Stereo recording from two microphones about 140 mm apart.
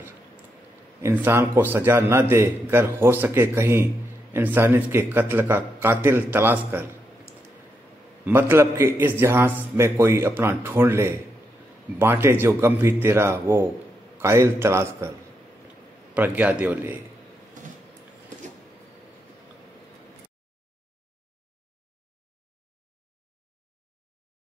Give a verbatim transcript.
इंसान को सजा न दे गर हो सके कहीं इंसानियत के कत्ल का कातिल तलाश कर। मतलब कि इस जहाज में कोई अपना ढूंढ ले, बांटे जो गम भी तेरा वो कायल तलाश कर। प्रज्ञा देवले।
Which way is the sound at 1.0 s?
15° right (ahead or behind).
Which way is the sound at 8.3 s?
15° right (ahead or behind).